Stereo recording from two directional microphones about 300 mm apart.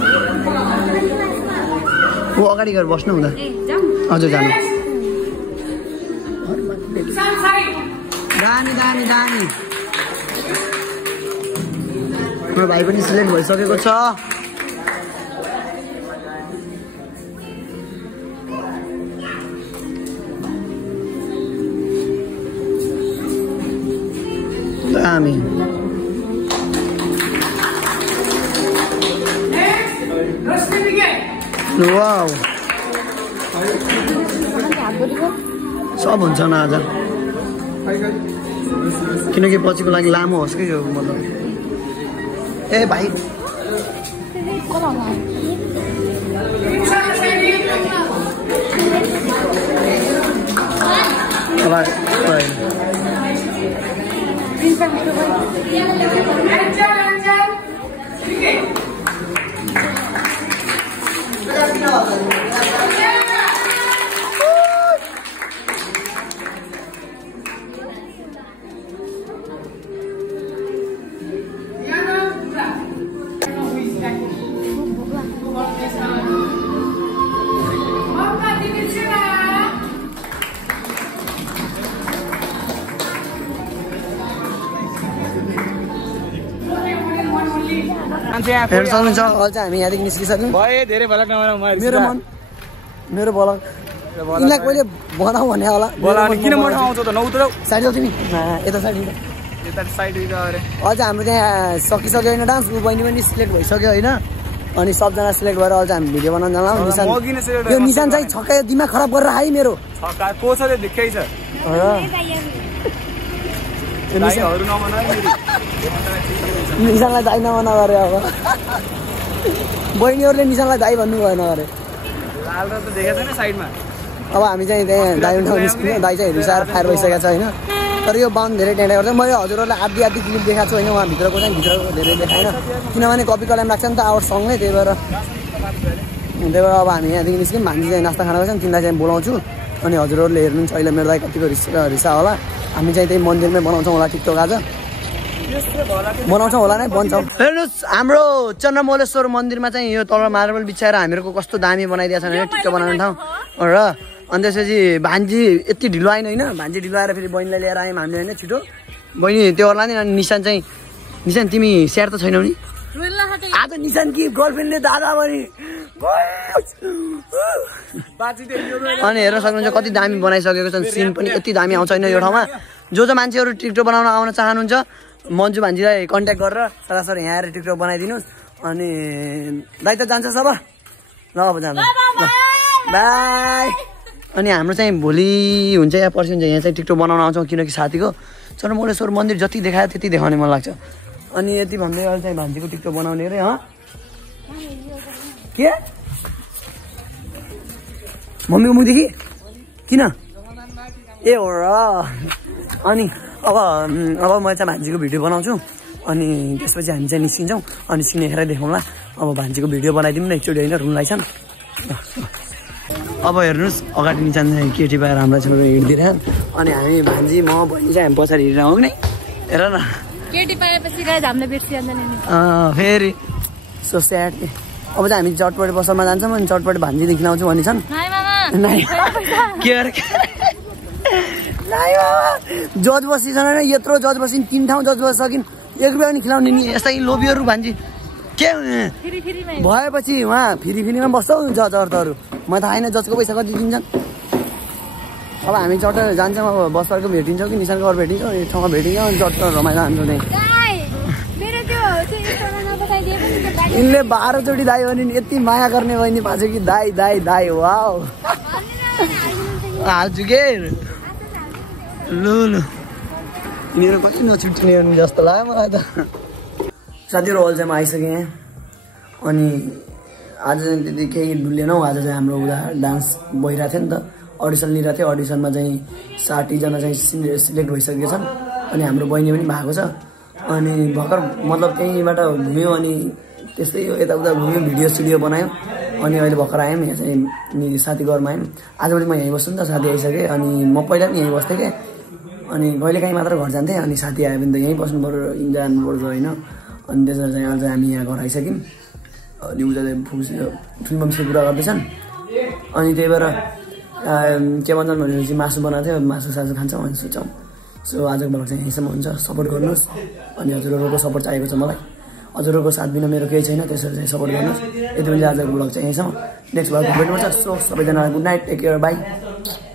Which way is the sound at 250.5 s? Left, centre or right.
Centre.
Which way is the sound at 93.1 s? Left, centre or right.
Centre.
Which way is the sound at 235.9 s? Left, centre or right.
Centre.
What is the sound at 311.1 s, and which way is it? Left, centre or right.
Speech, centre.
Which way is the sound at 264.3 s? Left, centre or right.
Centre.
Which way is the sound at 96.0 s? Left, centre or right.
Centre.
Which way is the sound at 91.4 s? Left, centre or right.
Centre.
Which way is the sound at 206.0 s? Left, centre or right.
Centre.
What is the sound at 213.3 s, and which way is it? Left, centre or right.
A man's voice, centre.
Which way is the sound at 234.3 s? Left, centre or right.
Right.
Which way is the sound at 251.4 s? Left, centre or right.
Centre.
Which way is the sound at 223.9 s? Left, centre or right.
Centre.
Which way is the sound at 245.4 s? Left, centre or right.
Centre.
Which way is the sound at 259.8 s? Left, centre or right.
Centre.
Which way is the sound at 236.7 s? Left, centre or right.
Centre.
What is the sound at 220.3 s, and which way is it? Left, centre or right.
Speech, right.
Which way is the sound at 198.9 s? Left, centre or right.
Centre.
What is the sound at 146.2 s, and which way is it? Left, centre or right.
A man's voice, centre.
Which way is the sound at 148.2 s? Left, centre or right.
Centre.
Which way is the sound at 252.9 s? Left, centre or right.
Centre.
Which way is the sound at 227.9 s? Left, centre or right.
Centre.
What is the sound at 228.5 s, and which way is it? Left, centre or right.
Speech, centre.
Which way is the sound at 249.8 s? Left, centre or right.
Centre.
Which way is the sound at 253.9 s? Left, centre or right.
Centre.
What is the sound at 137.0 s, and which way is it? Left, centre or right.
Speech, centre.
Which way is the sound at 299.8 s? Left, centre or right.
Centre.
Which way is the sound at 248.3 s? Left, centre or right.
Right.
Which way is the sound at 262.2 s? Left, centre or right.
Centre.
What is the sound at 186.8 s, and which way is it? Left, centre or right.
Speech, centre.